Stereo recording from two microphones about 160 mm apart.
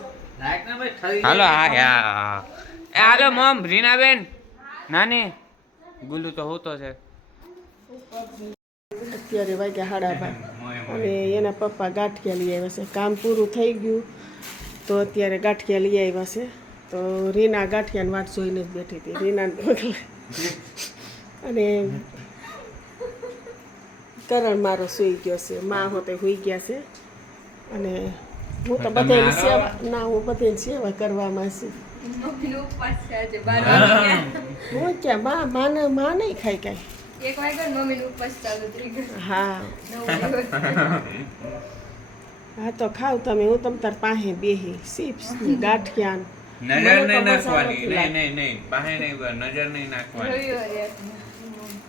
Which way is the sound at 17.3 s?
5° left (ahead or behind).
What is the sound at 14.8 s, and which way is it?
Speech, 5° left (ahead or behind).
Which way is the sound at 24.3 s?
15° left (ahead or behind).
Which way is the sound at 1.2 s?
5° right (ahead or behind).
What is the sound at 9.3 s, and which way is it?
Speech, centre (ahead or behind).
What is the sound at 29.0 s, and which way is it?
A woman's voice, 30° left (ahead or behind).